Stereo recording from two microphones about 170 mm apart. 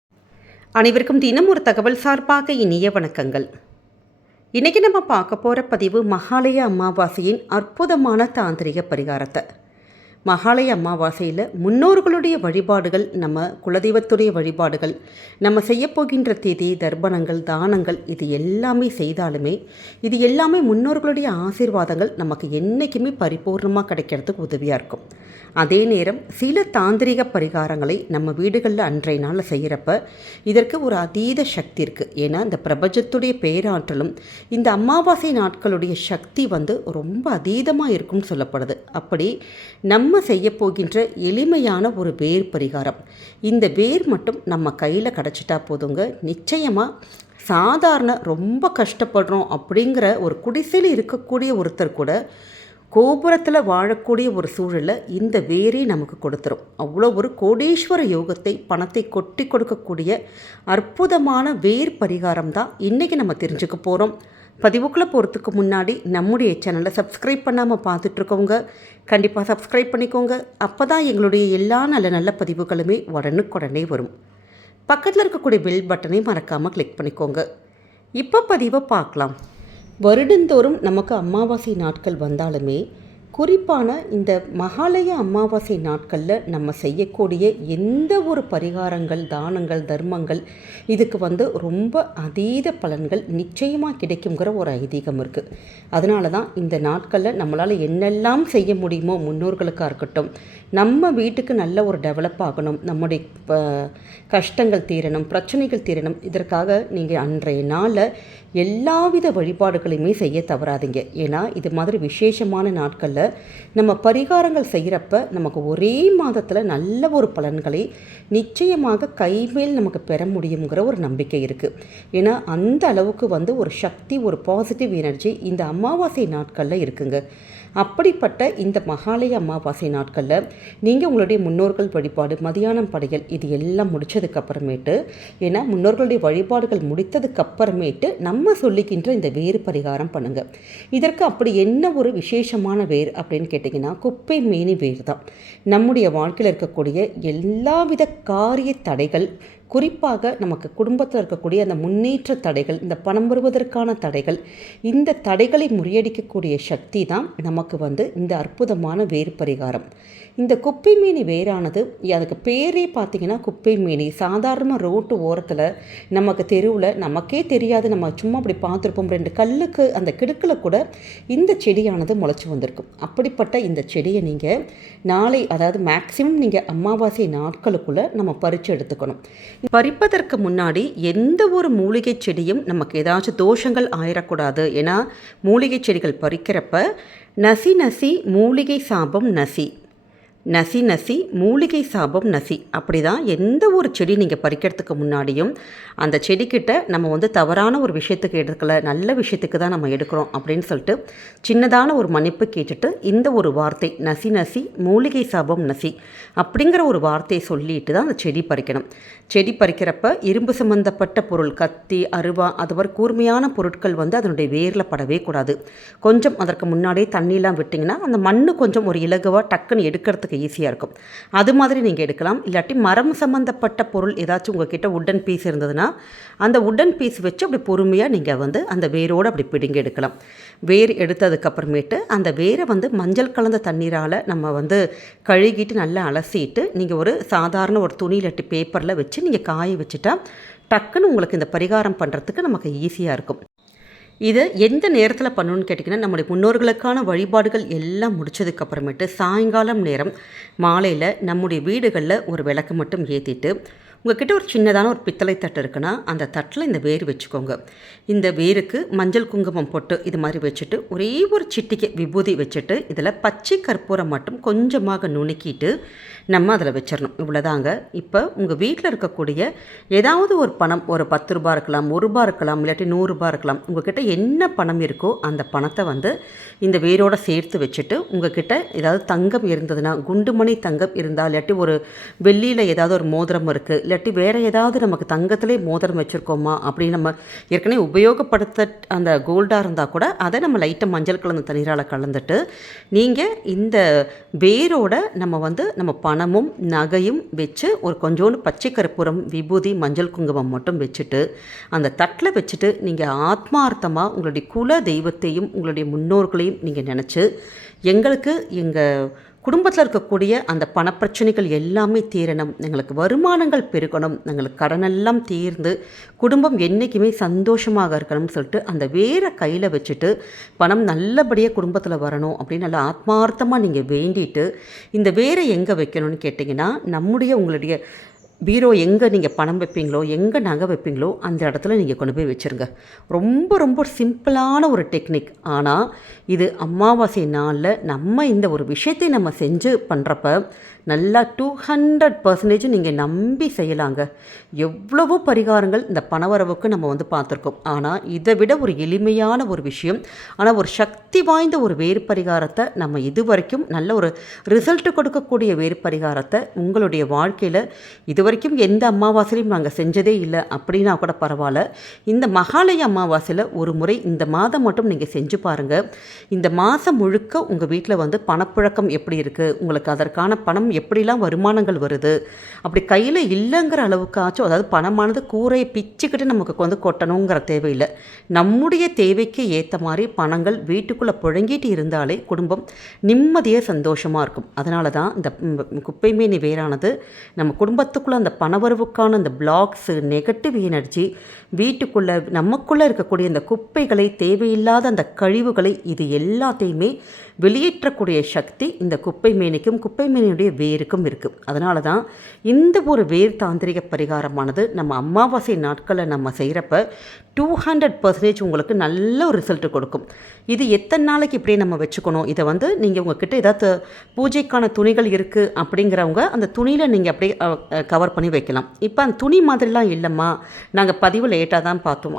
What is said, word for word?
அனைவருக்கும் தினம் ஒரு தகவல் சார்பாக இனிய வணக்கங்கள். இன்றைக்கி நம்ம பார்க்க போகிற பதிவு மகாலய அமாவாசையின் அற்புதமான தாந்திரிக பரிகாரத்தை. மகாலய அமாவாசையில் முன்னோர்களுடைய வழிபாடுகள், நம்ம குலதெய்வத்துடைய வழிபாடுகள், நம்ம செய்யப்போகின்ற திதி தர்ப்பணங்கள் தானங்கள் இது எல்லாமே செய்தாலுமே இது எல்லாமே முன்னோர்களுடைய ஆசீர்வாதங்கள் நமக்கு என்றைக்குமே பரிபூர்ணமாக கிடைக்கிறதுக்கு உதவியாக இருக்கும். அதே நேரம் சில தாந்திரிக பரிகாரங்களை நம்ம வீடுகளில் அன்றைய நாள் செய்கிறப்ப இதற்கு ஒரு அதீத சக்தி இருக்குது. ஏன்னா இந்த பிரபஞ்சத்துடைய பேராற்றலும் இந்த அமாவாசை நாட்களுடைய சக்தி வந்து ரொம்ப அதீதமாக இருக்கும்னு சொல்லப்படுது. அப்படி நம்ம செய்ய போகின்ற எளிமையான ஒரு வேர் பரிகாரம், இந்த வேர் மட்டும் நம்ம கையில் கிடச்சிட்டா போதுங்க. நிச்சயமாக சாதாரண ரொம்ப கஷ்டப்படுறோம் அப்படிங்கிற ஒரு குடிசையில் இருக்கக்கூடிய ஒருத்தர் கூட கோபுரத்தில் வாழக்கூடிய ஒரு சூழலை இந்த வேரே நமக்கு கொடுத்துரும். அவ்வளோ ஒரு கோடீஸ்வர யோகத்தை, பணத்தை கொட்டி கொடுக்கக்கூடிய அற்புதமான வேர் பரிகாரம் தான் இன்றைக்கி நம்ம தெரிஞ்சுக்க போகிறோம். பதிவுக்குள்ளே போகிறதுக்கு முன்னாடி நம்முடைய சேனலை சப்ஸ்கிரைப் பண்ணாமல் பார்த்துட்ருக்கவங்க கண்டிப்பாக சப்ஸ்கிரைப் பண்ணிக்கோங்க. அப்போ தான் எங்களுடைய எல்லா நல்ல நல்ல பதிவுகளுமே உடனுக்குடனே வரும். பக்கத்தில் இருக்கக்கூடிய பெல் பட்டனை மறக்காமல் கிளிக் பண்ணிக்கோங்க. இப்போ பதிவை பார்க்கலாம். வருடந்தோறும் நமக்கு அமாவாசை நாட்கள் வந்தாலுமே குறிப்பான இந்த மகாலய அமாவாசை நாட்களில் நம்ம செய்யக்கூடிய எந்த ஒரு பரிகாரங்கள் தானங்கள் தர்மங்கள் இதுக்கு வந்து ரொம்ப அதீத பலன்கள் நிச்சயமாக கிடைக்குங்கிற ஒரு ஐதீகம் இருக்குது. அதனால தான் இந்த நாட்களில் நம்மளால் என்னெல்லாம் செய்ய முடியுமோ, முன்னோர்களுக்காக இருக்கட்டும், நம்ம வீட்டுக்கு நல்ல ஒரு டெவலப் ஆகணும், நம்முடைய கஷ்டங்கள் தீரணும், பிரச்சனைகள் தீரணும், இதற்காக நீங்கள் அன்றைய நாளில் எல்லாவித வழிபாடுகளையுமே செய்ய தவறாதீங்க. ஏன்னா இது மாதிரி விசேஷமான நாட்களில் நம்ம பரிகாரங்கள் செய்கிறப்ப நமக்கு ஒரே மாதத்தில் நல்ல ஒரு பலன்களை நிச்சயமாக கைமேல் நமக்கு பெற முடியுங்கிற ஒரு நம்பிக்கை இருக்குது. ஏன்னா அந்த அளவுக்கு வந்து ஒரு சக்தி, ஒரு பாசிட்டிவ் எனர்ஜி இந்த அமாவாசை நாட்களில் இருக்குங்க. அப்படிப்பட்ட இந்த மகாலய அமாவாசை நாட்களில் நீங்கள் உங்களுடைய முன்னோர்கள் வழிபாடு, மதியானம் படையல் இது எல்லாம் முடித்ததுக்கப்புறமேட்டு, ஏன்னா முன்னோர்களுடைய வழிபாடுகள் முடித்ததுக்கப்புறமேட்டு நம்ம சொல்லிக்கின்ற இந்த வேறு பரிகாரம் பண்ணுங்கள். இதற்கு அப்படி என்ன ஒரு விசேஷமான வேர் அப்படின்னு கேட்டிங்கன்னா, குப்பை மேனி வேர் தான். நம்முடைய வாழ்க்கையில் இருக்கக்கூடிய எல்லாவித காரிய தடைகள், குறிப்பாக நமக்கு குடும்பத்தில் இருக்கக்கூடிய அந்த முன்னேற்ற தடைகள், இந்த பணம் வருவதற்கான தடைகள், இந்த தடைகளை முறியடிக்கக்கூடிய சக்தி தான் நமக்கு வந்து இந்த அற்புதமான வேர் பரிகாரம். இந்த குப்பை மேனி வேரானது, அதுக்கு பேரே பார்த்திங்கன்னா குப்பை மேனி. சாதாரண ரோட்டு ஓரத்தில் நமக்கு தெருவில் நமக்கே தெரியாது, நம்ம சும்மா அப்படி பார்த்துருப்போம், ரெண்டு கல்லுக்கு அந்த கிடுக்கில் கூட இந்த செடியானது முளைச்சி வந்திருக்கும். அப்படிப்பட்ட இந்த செடியை நீங்கள் நாளை, அதாவது மேக்சிமம் நீங்கள் அமாவாசை நாட்களுக்குள்ளே நம்ம பறித்து எடுத்துக்கணும். பறிப்பதற்கு முன்னாடி எந்த ஒரு மூலிகை செடியும் நமக்கு ஏதாச்சும் தோஷங்கள் ஆயிடக்கூடாது. ஏன்னா மூலிகை செடிகள் பறிக்கிறப்ப நசி நசி மூலிகை சாபம் நசி, நசி நசி மூலிகை சாபம் நசி, அப்படி தான் எந்த ஒரு செடி நீங்கள் பறிக்கிறதுக்கு முன்னாடியும் அந்த செடிக்கிட்ட நம்ம வந்து தவறான ஒரு விஷயத்துக்கு எடுக்கலை, நல்ல விஷயத்துக்கு தான் நம்ம எடுக்கிறோம் அப்படின்னு சொல்லிட்டு சின்னதான ஒரு மன்னிப்பு கேட்டுட்டு இந்த ஒரு வார்த்தை நசி நசி மூலிகை சாபம் நசி அப்படிங்கிற ஒரு வார்த்தையை சொல்லிட்டு தான் அந்த செடி பறிக்கணும். செடி பறிக்கிறப்ப இரும்பு சம்பந்தப்பட்ட பொருள், கத்தி, அருவா, அது மாதிரி கூர்மையான பொருட்கள் வந்து அதனுடைய வேரில் படவே கூடாது. கொஞ்சம் அதற்கு முன்னாடியே தண்ணியெலாம் விட்டிங்கன்னா அந்த மண் கொஞ்சம் ஒரு இலகுவாக டக்குன்னு எடுக்கிறதுக்கு ஈஸியாக இருக்கும். அது மாதிரி நீங்கள் எடுக்கலாம். இல்லாட்டி மரம் சம்மந்தப்பட்ட பொருள் ஏதாச்சும் உங்கள் கிட்ட உட்டன் பீஸ் இருந்ததுன்னா அந்த உட்டன் பீஸ் வச்சு அப்படி பொறுமையாக நீங்கள் வந்து அந்த வேரோடு அப்படி பிடுங்கி எடுக்கலாம். வேர் எடுத்ததுக்கப்புறமேட்டு அந்த வேரை வந்து மஞ்சள் கலந்த தண்ணீரால் நம்ம வந்து கழுகிட்டு நல்லா அலசிட்டு நீங்கள் ஒரு சாதாரண ஒரு துணி இல்லாட்டி பேப்பரில் வச்சு நீங்கள் காய வச்சுட்டா டக்குன்னு உங்களுக்கு இந்த பரிகாரம் பண்ணுறதுக்கு நமக்கு ஈஸியாக இருக்கும். இதை எந்த நேரத்தில் பண்ணணும்னு கேட்டிங்கன்னா, நம்முடைய முன்னோர்களுக்கான வழிபாடுகள் எல்லாம் முடித்ததுக்கப்புறமேட்டு சாயங்காலம் நேரம் மாலையில் நம்முடைய வீடுகளில் ஒரு விளக்கு மட்டும் ஏற்றிட்டு உங்கள்கிட்ட ஒரு சின்னதான ஒரு பித்தளை தட்டு இருக்குன்னா அந்த தட்டில் இந்த வேர் வச்சுக்கோங்க. இந்த வேருக்கு மஞ்சள் குங்குமம் போட்டு இது மாதிரி வச்சுட்டு ஒரே ஒரு சிட்டிக்கை விபூதி வச்சுட்டு இதில் பச்சை கற்பூரம் மட்டும் கொஞ்சமாக நுணுக்கிட்டு நம்ம அதில் வச்சிடணும். இவ்வளோதாங்க. இப்போ உங்கள் வீட்டில் இருக்கக்கூடிய ஏதாவது ஒரு பணம், ஒரு பத்து ரூபா இருக்கலாம், ஒரு ரூபா இருக்கலாம், இல்லாட்டி நூறுரூபா இருக்கலாம், உங்கள்கிட்ட என்ன பணம் இருக்கோ அந்த பணத்தை வந்து இந்த வேரோடு சேர்த்து வச்சுட்டு உங்கள்கிட்ட ஏதாவது தங்கம் இருந்ததுன்னா, குண்டுமணி தங்கம் இருந்தால், இல்லாட்டி ஒரு வெள்ளியில் ஏதாவது ஒரு மோதிரம் இருக்குது, இல்லாட்டி வேறு ஏதாவது நமக்கு தங்கத்திலே மோதிரம் வச்சுருக்கோமா அப்படின்னு நம்ம ஏற்கனவே உபயோகப்படுத்த அந்த கோல்டாக இருந்தால் கூட அதை நம்ம லைட்டாக மஞ்சள் கலந்த தண்ணீரால் கலந்துட்டு நீங்கள் இந்த வேரோட நம்ம வந்து நம்ம பணமும் நகையும் வச்சு ஒரு கொஞ்சோண்டு பச்சை கற்பூரம், விபூதி, மஞ்சள் குங்குமம் மட்டும் வச்சுட்டு அந்த தட்டில் வச்சுட்டு நீங்கள் ஆத்மார்த்தமாக உங்களுடைய குல தெய்வத்தையும் உங்களுடைய முன்னோர்களையும் நீங்கள் நினச்சி எங்களுக்கு எங்கள் குடும்பத்தில் இருக்கக்கூடிய அந்த பணப்பிரச்சனைகள் எல்லாமே தீரணும், எங்களுக்கு வருமானங்கள் பெருகணும், எங்களுக்கு கடனெல்லாம் தீர்ந்து குடும்பம் என்றைக்குமே சந்தோஷமாக இருக்கணும்னு சொல்லிட்டு அந்த வேற கையில் வச்சுட்டு பணம் நல்லபடியாக குடும்பத்தில் வரணும் அப்படின்னு நல்லா ஆத்மார்த்தமாக நீங்கள் வேண்டிட்டு இந்த வேரை எங்கே வைக்கணும்னு கேட்டிங்கன்னா, நம்முடைய உங்களுடைய பீரோ எங்கே நீங்கள் பணம் வைப்பீங்களோ, எங்கே நகை வைப்பீங்களோ அந்த இடத்துல நீங்கள் கொண்டு போய் வச்சுருங்க. ரொம்ப ரொம்ப சிம்பிளான ஒரு டெக்னிக். ஆனால் இது அமாவாசை நாளில் நம்ம இந்த ஒரு விஷயத்தை நம்ம செஞ்சு பண்ணுறப்ப நல்லா டூ ஹண்ட்ரட் பர்சன்டேஜ் நீங்கள் நம்பி செய்யலாங்க. எவ்வளவோ பரிகாரங்கள் இந்த பணவரவுக்கு நம்ம வந்து பார்த்துருக்கோம். ஆனால் இதை விட ஒரு எளிமையான ஒரு விஷயம், ஆனால் ஒரு சக்தி வாய்ந்த ஒரு வேறு பரிகாரத்தை நம்ம இது வரைக்கும் நல்ல ஒரு ரிசல்ட் கொடுக்கக்கூடிய வேறு பரிகாரத்தை உங்களுடைய வாழ்க்கையில் இது வரைக்கும் எந்த அமாவாசையும் நாங்கள் செஞ்சதே இல்லை அப்படின்னா கூட பரவாயில்ல, இந்த மகாலய அமாவாசையில் ஒரு முறை இந்த மாதம் மட்டும் நீங்கள் செஞ்சு பாருங்கள். இந்த மாதம் முழுக்க உங்கள் வீட்டில் வந்து பணப்புழக்கம் எப்படி இருக்குது, உங்களுக்கு அதற்கான பணம் எப்படிலாம் வருமானங்கள் வருது, அப்படி கையில் இல்லைங்கிற அளவுக்காச்சும், அதாவது பணமானது கூரையை பிச்சுக்கிட்டு நமக்கு வந்து கொட்டணுங்கிற தேவையில்லை, நம்முடைய தேவைக்கு ஏற்ற மாதிரி பணங்கள் வீட்டுக்குள்ளே புழங்கிட்டு இருந்தாலே குடும்பம் நிம்மதியாக சந்தோஷமாக இருக்கும். அதனால தான் இந்த குப்பைமேனி வேரானது நம்ம குடும்பத்துக்குள்ளே அந்த பணவரவுக்கான அந்த பிளாக்ஸு, நெகட்டிவ் எனர்ஜி, வீட்டுக்குள்ளே நமக்குள்ளே இருக்கக்கூடிய இந்த குப்பைகளை, தேவையில்லாத அந்த கழிவுகளை, இது எல்லாத்தையுமே வெளியேற்றக்கூடிய சக்தி இந்த குப்பை மேனிக்கும் குப்பை மேனியுடைய வேருக்கும் இருக்குது. அதனால தான் இந்த ஒரு வேர் தாந்திரிக பரிகாரமானது நம்ம அமாவாசை நாட்களில் நம்ம செய்கிறப்ப டூ ஹண்ட்ரட் பர்சன்டேஜ் உங்களுக்கு நல்ல ஒரு ரிசல்ட் கொடுக்கும். இது எத்தனை நாளைக்கு இப்படியே நம்ம வச்சுக்கணும், இதை வந்து நீங்கள் உங்கள்கிட்ட ஏதாவது பூஜைக்கான துணிகள் இருக்குது அப்படிங்கிறவங்க அந்த துணியில் நீங்கள் அப்படியே கவர் பண்ணி வைக்கலாம். இப்போ அந்த துணி மாதிரிலாம் இல்லைம்மா, நாங்கள் பதிவு லேட்டாக தான் பார்த்தோம்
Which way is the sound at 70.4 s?
20° left (ahead or behind).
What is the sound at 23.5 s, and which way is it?
A woman's voice, 25° left (ahead or behind).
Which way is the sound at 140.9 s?
15° right (ahead or behind).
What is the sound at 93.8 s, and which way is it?
A woman's voice, 10° right (ahead or behind).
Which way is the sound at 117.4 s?
15° right (ahead or behind).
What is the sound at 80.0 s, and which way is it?
A woman's voice, 25° right (ahead or behind).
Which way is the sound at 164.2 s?
15° right (ahead or behind).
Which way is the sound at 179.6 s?
5° right (ahead or behind).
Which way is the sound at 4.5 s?
Centre (ahead or behind).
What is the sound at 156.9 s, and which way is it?
A woman's voice, 15° right (ahead or behind).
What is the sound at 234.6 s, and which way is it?
A woman's voice, centre (ahead or behind).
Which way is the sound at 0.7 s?
Centre (ahead or behind).